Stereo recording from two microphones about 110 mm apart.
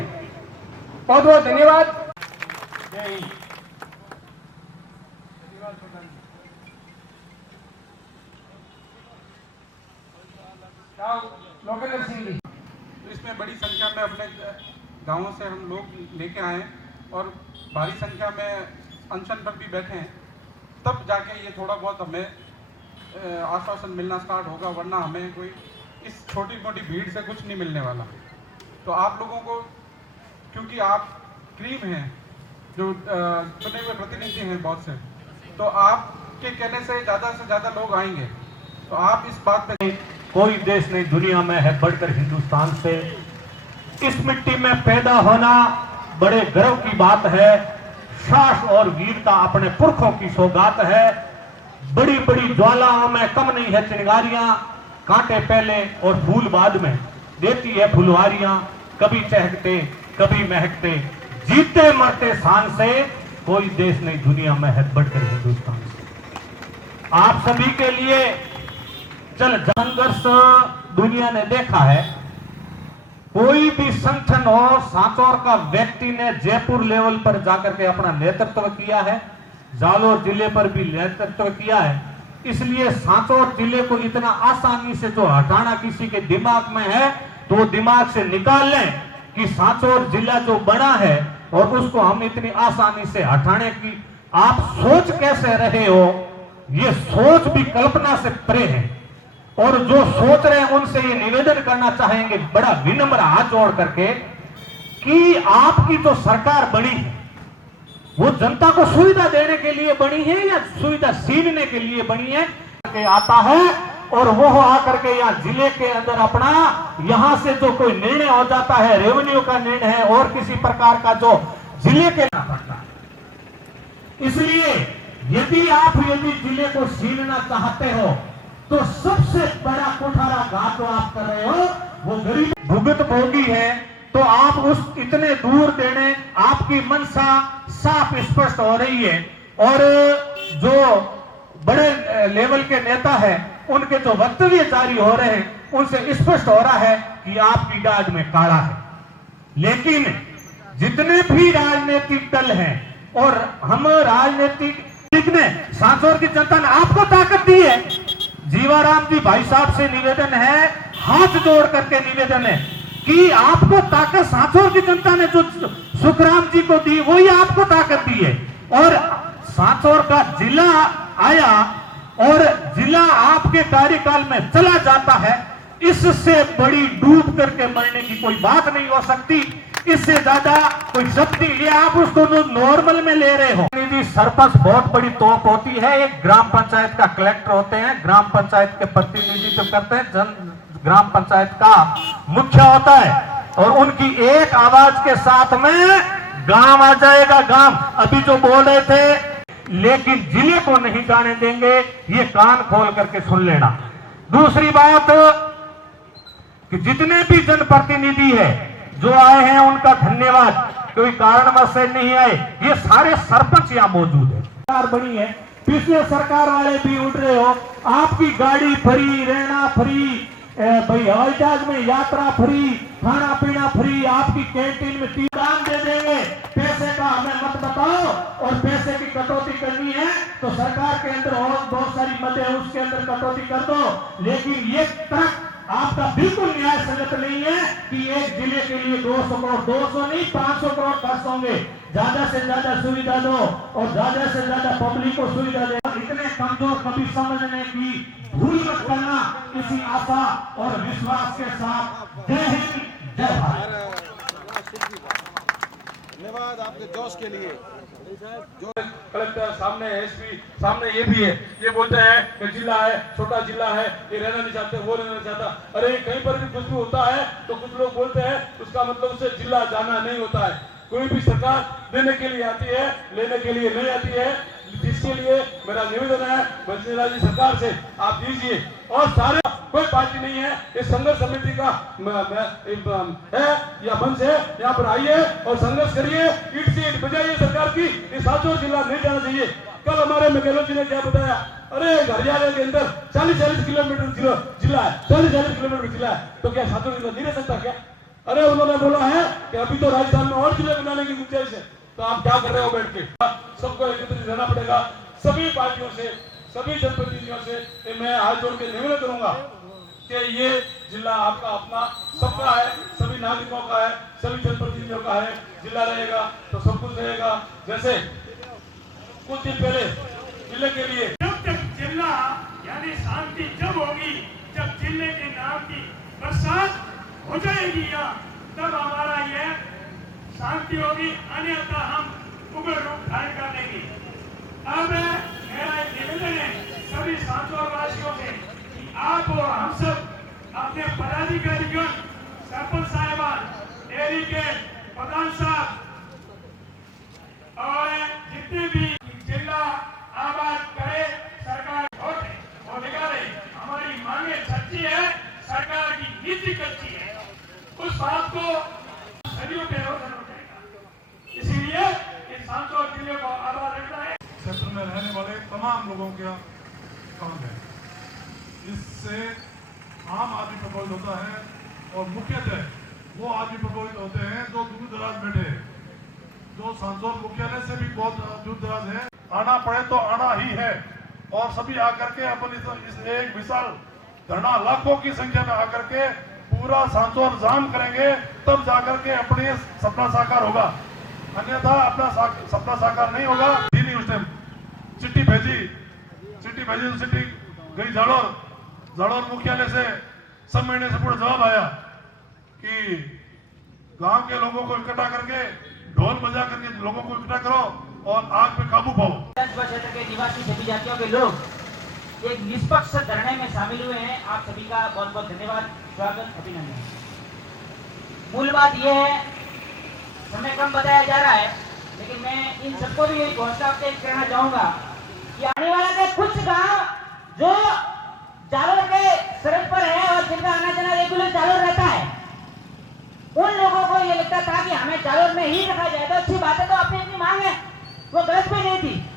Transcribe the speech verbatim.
बहुत बहुत धन्यवाद। जय हिंद। लोकेंद्र सिंह जी, इसमें बड़ी संख्या में अपने गांवों से हम लोग लेके आए और भारी संख्या में अनशन पर भी बैठे हैं, तब जाके ये थोड़ा बहुत हमें आश्वासन मिलना स्टार्ट होगा, वरना हमें कोई इस छोटी मोटी भीड़ से कुछ नहीं मिलने वाला। तो आप लोगों को, क्योंकि आप क्रीम हैं, जो चुने हुए प्रतिनिधि हैं बहुत से, तो आपके कहने से ज़्यादा से ज़्यादा लोग आएंगे। तो आप इस बात पे, कोई देश नहीं दुनिया में है बढ़कर हिंदुस्तान से। इस मिट्टी में पैदा होना बड़े गर्व की बात है। साहस और वीरता अपने पुरखों की सौगात है। बड़ी बड़ी ज्वालाओं में कम नहीं है चिंगारियां, कांटे पहले और फूल बाद में देती है फुलवारियां। कभी चहकते कभी महकते, जीते मरते शान से, कोई देश नहीं दुनिया में है बढ़कर हिंदुस्तान से। आप सभी के लिए चल संघर्ष दुनिया ने देखा है। कोई भी संगठन हो, सांचौर का व्यक्ति ने जयपुर लेवल पर जाकर के अपना नेतृत्व किया है, जालोर जिले पर भी नेतृत्व किया है। इसलिए सांचौर जिले को इतना आसानी से जो हटाना किसी के दिमाग में है, तो दिमाग से निकाल लें कि सांचौर जिला जो बना है और उसको हम इतनी आसानी से हटाने की आप सोच कैसे रहे हो, ये सोच भी कल्पना से परे है। और जो सोच रहे हैं उनसे ये निवेदन करना चाहेंगे बड़ा विनम्र हाथ जोड़ करके कि आपकी जो सरकार बनी है वो जनता को सुविधा देने के लिए बनी है या सुविधा छीनने के लिए बनी है। के आता है और वो आकर के यहाँ जिले के अंदर अपना यहाँ से जो कोई निर्णय हो जाता है, रेवेन्यू का निर्णय है और किसी प्रकार का जो जिले के पड़ता है। इसलिए यदि आप यदि जिले को छीनना चाहते हो तो सबसे बड़ा कुठारा घात जो आप कर रहे हो वो गरीब भुगत भोगी है। तो आप उस इतने दूर देने, आपकी मनसा साफ स्पष्ट हो रही है। और जो बड़े लेवल के नेता हैं उनके जो वक्तव्य जारी हो रहे हैं उनसे स्पष्ट हो रहा है कि आपकी डाढ़ में काला है। लेकिन जितने भी राजनीतिक दल हैं और हम राजनीतिक ने सांचौर की जनता ने आपको ताकत दी है। जीवाराम जी भाई साहब से निवेदन है, हाथ जोड़ करके निवेदन है कि आपको ताकत सांचौर की जनता ने जो सुखराम जी को दी वही आपको ताकत दी है। और सांचौर का जिला आया और जिला आपके कार्यकाल में चला जाता है, इससे बड़ी डूब करके मरने की कोई बात नहीं हो सकती। इससे ज्यादा कोई शक्ति ये आप उसको नॉर्मल में ले रहे हो। सरपंच बहुत बड़ी तोप होती है। एक ग्राम पंचायत का कलेक्टर होते हैं, ग्राम पंचायत के प्रतिनिधित्व करते हैं, जन ग्राम पंचायत का मुखिया होता है और उनकी एक आवाज के साथ में गांव आ जाएगा। गांव अभी जो बोल रहे थे, लेकिन जिले को नहीं जाने देंगे, ये कान खोल करके सुन लेना। दूसरी बात कि जितने भी जनप्रतिनिधि है जो आए हैं उनका धन्यवाद। कोई कारणवश से नहीं आए, ये सारे सरपंच यहाँ मौजूद है। सरकार बनी है, पिछले सरकार वाले भी उठ रहे हो, आपकी गाड़ी फ्री, रहना फ्री, भाई हवाईजहाज में यात्रा फ्री, खाना पीना फ्री, आपकी कैंटीन में तीन दाम दे देंगे। पैसे का हमें मत बताओ, और पैसे की कटौती करनी है तो सरकार के अंदर और बहुत सारी मदें हैं, उसके अंदर कटौती कर दो। लेकिन ये तक आपका बिल्कुल न्याय संगत नहीं है कि एक जिले के लिए दो सौ करोड़, दो सौ नहीं पांच सौ करोड़ खर्च होंगे। ज्यादा से ज्यादा सुविधा दो और ज्यादा से ज्यादा पब्लिक को सुविधा दे। इतने कमजोर कभी समझने की भूल मत करना। इसी आशा और विश्वास के साथ जय हिंद, जय भारत। धन्यवाद आपके जोश के लिए। जो कलेक्टर सामने, एसपी सामने, ये भी है, ये बोलते हैं कि जिला है, छोटा जिला है, ये रहना नहीं चाहते, वो रहना चाहता। अरे कहीं पर भी कुछ भी होता है तो कुछ लोग बोलते हैं उसका मतलब उसे जिला जाना नहीं होता है। कोई भी सरकार देने के लिए आती है, लेने के लिए नहीं आती है। जिसके लिए मेरा निवेदन है वजीर जी सरकार से, आप दीजिए। और सारे कोई पार्टी नहीं है, इस संघर्ष समिति का है या मंच है, यहाँ पर आइए और संघर्ष करिए, ईट से ईट बजाइए सरकार की। इस सातों जिला नहीं जाना चाहिए। कल हमारे गहलोत जी ने क्या बताया, अरे हरियाणा के अंदर चालीस चालीस किलोमीटर जिला है, चालीस चालीस किलोमीटर जिला है, तो क्या सातों जिला नहीं रह सकता क्या? अरे उन्होंने बोला है कि अभी तो राजस्थान में और जिले बनाने की गुंजाइश है। तो आप क्या कर रहे हो बैठ के? सबको एकत्रित रहना पड़ेगा। सभी पार्टियों से, सभी जनप्रतिनिधियों से मैं हाथ जोड़ के निवेदन करूंगा कि ये जिला आपका अपना सबका है, सभी नागरिकों का है, सभी जनप्रतिनिधियों का है। जिला रहेगा तो सब कुछ रहेगा। जैसे कुछ दिन पहले जिले के लिए, जब तक जिला यानी शांति जब होगी, जब जिले के नाम की बरसात हो जाएगी यहाँ, तब हमारा यह शांति होगी, अन्यथा हम उग्र रूप धारण कर लेंगे। अब मेरा एक निवेदन है सभी सांसद वासियों से कि आप और हम सब अपने पदाधिकारियों, सरपंच साहिबान, डेयरी के प्रधान साहब और जितने भी जिला आबाद करे, सरकार वोट है वो निकाले। हमारी मांगे सच्ची है, सरकार की नीति कच्ची है, उस बात को सदियों पे रोशन हो जाएगा। इसीलिए इन सांसद जिले को आबाद रखना है। क्षेत्र में रहने वाले तमाम लोगों का काम है। इससे आम आदमी प्रभावित होता है और मुख्यतः वो आदमी प्रभावित होते हैं जो दूर दराज बैठे हैं, जो सांसद मुख्यालय से भी बहुत दूर दराज है। आना पड़े तो आना ही है, और सभी आकर के अपन इस, इस एक विशाल धरना लाखों की संख्या में आकर के पूरा सांसद जाम करेंगे, तब जाकर के अपने सपना साकार होगा। अन्यथा अपना सा, सपना साकार नहीं होगा। नहीं उस टाइम चिट्ठी भेजी चिट्ठी भेजी तो चिट्ठी गई जालोर, जालोर मुख्यालय से सब महीने से पूरा जवाब आया कि गांव के लोगों को इकट्ठा करके ढोल बजा करके लोगों को इकट्ठा करो और आग पे काबू पाओ। क्षेत्र के निवासी सभी जातियों के लोग एक निष्पक्ष धरने में शामिल हुए हैं। आप सभी का बहुत बहुत धन्यवाद, स्वागत, अभिनंदन। मूल बात यह है, समय कम बताया जा रहा है, लेकिन मैं इन सबको भी यही घोषणा कहना चाहूंगा कि आने वाला के कुछ गांव जो जालोर के सड़क पर है और जिनका आना जाना रेगुलर जालोर रहता है, उन लोगों को ये लगता था कि हमें जालोर में ही रखा जाए तो अच्छी बात है, तो अपनी अपनी मांग है, वो गलत भी नहीं थी।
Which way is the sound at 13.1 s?
25° right (ahead or behind).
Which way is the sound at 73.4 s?
30° right (ahead or behind).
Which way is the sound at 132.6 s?
30° right (ahead or behind).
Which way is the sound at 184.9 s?
25° right (ahead or behind).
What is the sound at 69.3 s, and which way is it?
A man's voice, 30° right (ahead or behind).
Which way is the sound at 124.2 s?
40° left (ahead or behind).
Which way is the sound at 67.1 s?
25° right (ahead or behind).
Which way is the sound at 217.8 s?
25° right (ahead or behind).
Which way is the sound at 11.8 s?
20° left (ahead or behind).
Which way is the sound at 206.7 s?
25° right (ahead or behind).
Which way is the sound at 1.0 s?
30° right (ahead or behind).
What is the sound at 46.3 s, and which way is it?
A man's voice, 30° right (ahead or behind).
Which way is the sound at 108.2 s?
25° right (ahead or behind).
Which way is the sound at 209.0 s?
25° right (ahead or behind).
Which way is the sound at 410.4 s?
30° left (ahead or behind).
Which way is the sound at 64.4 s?
35° right (ahead or behind).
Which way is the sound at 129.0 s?
40° left (ahead or behind).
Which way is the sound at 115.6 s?
25° right (ahead or behind).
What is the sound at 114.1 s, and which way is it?
Speech, 20° right (ahead or behind).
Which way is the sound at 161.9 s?
25° right (ahead or behind).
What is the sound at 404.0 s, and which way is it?
A man's voice, 25° right (ahead or behind).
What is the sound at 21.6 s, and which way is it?
A man's voice, 30° right (ahead or behind).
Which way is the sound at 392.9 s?
30° right (ahead or behind).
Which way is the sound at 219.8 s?
20° right (ahead or behind).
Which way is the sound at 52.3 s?
30° right (ahead or behind).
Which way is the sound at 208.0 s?
25° right (ahead or behind).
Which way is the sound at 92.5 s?
30° right (ahead or behind).